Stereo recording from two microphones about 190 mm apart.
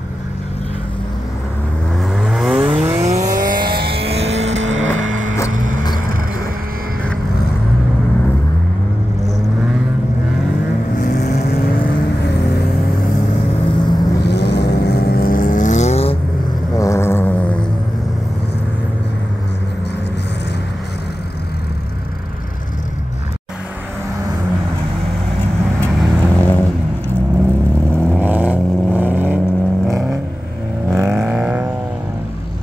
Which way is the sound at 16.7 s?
15° left (ahead or behind).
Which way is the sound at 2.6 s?
10° right (ahead or behind).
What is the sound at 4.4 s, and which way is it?
Vehicle, 35° right (ahead or behind).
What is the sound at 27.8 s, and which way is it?
Vehicle, 5° left (ahead or behind).